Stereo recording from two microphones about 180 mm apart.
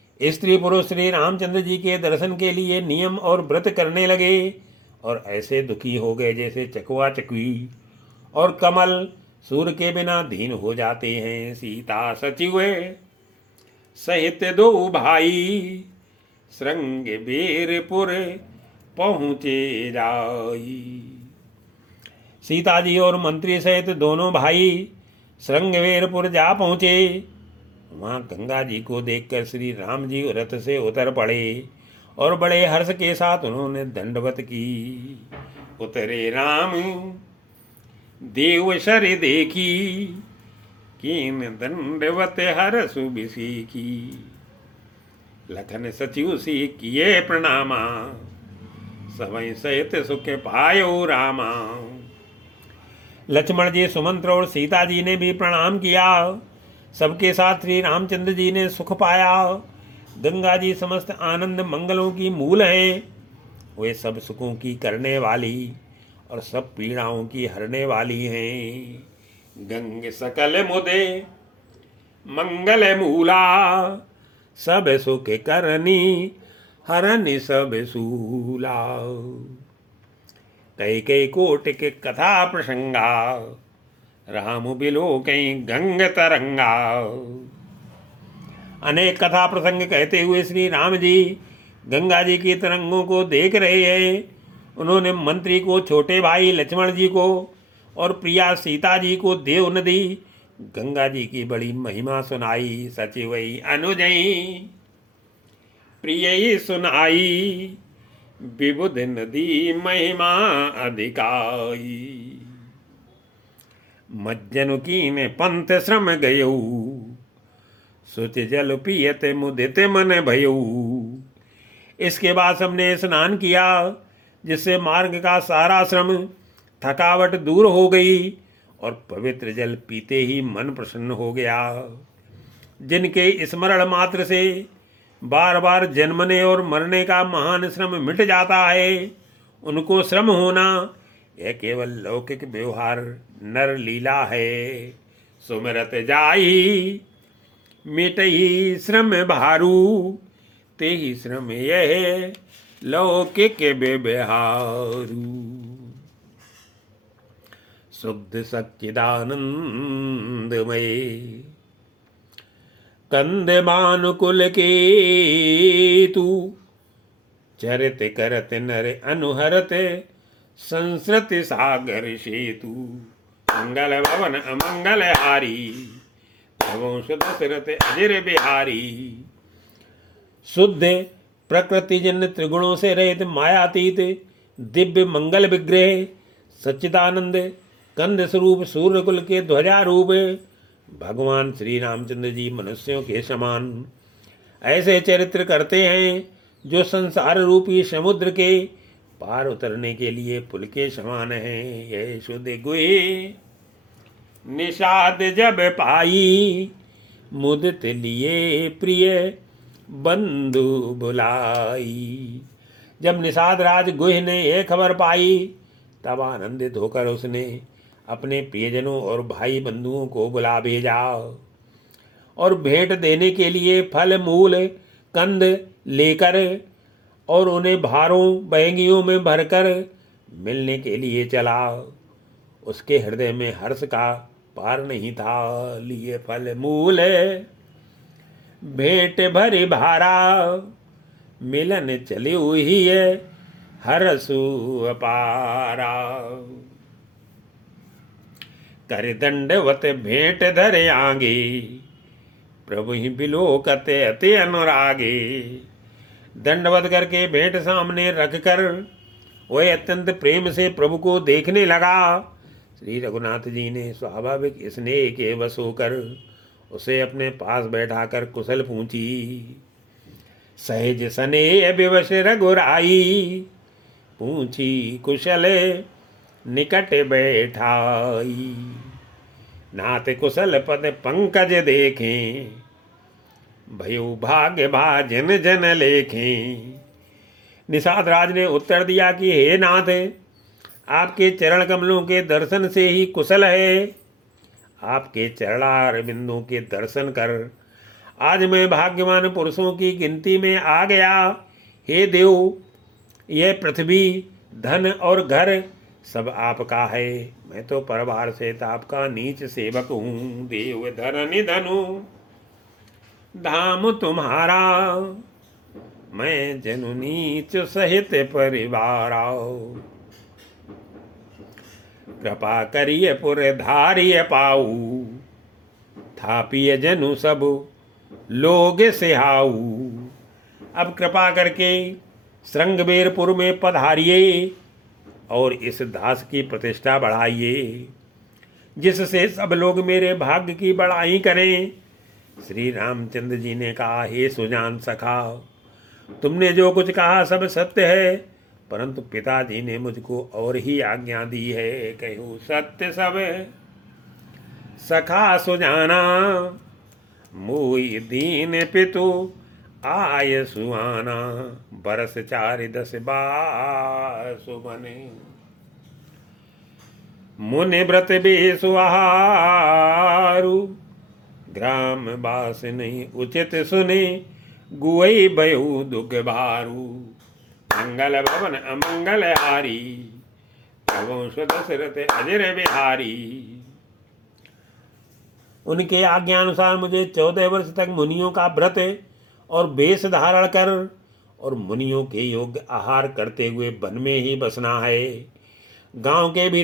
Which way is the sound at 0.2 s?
20° right (ahead or behind).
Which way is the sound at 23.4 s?
15° right (ahead or behind).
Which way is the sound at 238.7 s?
20° right (ahead or behind).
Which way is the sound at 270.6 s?
20° right (ahead or behind).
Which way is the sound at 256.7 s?
20° right (ahead or behind).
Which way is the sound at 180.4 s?
25° right (ahead or behind).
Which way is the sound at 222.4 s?
20° right (ahead or behind).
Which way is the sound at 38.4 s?
5° right (ahead or behind).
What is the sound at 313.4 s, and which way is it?
Speech, 5° right (ahead or behind).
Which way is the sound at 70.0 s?
5° left (ahead or behind).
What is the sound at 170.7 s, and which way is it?
Speech, 25° right (ahead or behind).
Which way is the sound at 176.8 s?
5° right (ahead or behind).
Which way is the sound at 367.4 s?
15° right (ahead or behind).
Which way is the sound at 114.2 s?
15° right (ahead or behind).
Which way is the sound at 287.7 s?
20° right (ahead or behind).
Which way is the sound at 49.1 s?
5° right (ahead or behind).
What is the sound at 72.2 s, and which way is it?
Speech, centre (ahead or behind).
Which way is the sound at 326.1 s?
15° right (ahead or behind).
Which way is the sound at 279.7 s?
15° right (ahead or behind).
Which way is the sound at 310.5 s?
Centre (ahead or behind).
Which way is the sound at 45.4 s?
5° right (ahead or behind).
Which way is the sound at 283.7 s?
20° right (ahead or behind).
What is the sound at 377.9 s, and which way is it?
Speech, 5° right (ahead or behind).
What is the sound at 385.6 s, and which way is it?
Speech, 20° right (ahead or behind).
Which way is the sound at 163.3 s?
25° right (ahead or behind).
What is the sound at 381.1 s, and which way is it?
Speech, 5° right (ahead or behind).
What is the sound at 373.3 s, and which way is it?
Speech, 15° right (ahead or behind).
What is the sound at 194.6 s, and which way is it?
Speech, 20° right (ahead or behind).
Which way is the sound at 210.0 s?
25° right (ahead or behind).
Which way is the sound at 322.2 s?
15° right (ahead or behind).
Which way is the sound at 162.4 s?
25° right (ahead or behind).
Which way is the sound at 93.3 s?
15° right (ahead or behind).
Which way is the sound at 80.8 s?
15° right (ahead or behind).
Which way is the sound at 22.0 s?
15° right (ahead or behind).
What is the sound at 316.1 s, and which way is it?
Speech, 15° right (ahead or behind).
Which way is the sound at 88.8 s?
15° right (ahead or behind).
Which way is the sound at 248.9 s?
15° right (ahead or behind).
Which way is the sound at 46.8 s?
5° right (ahead or behind).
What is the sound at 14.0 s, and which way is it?
Mantra, centre (ahead or behind).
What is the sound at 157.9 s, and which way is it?
Speech, 15° right (ahead or behind).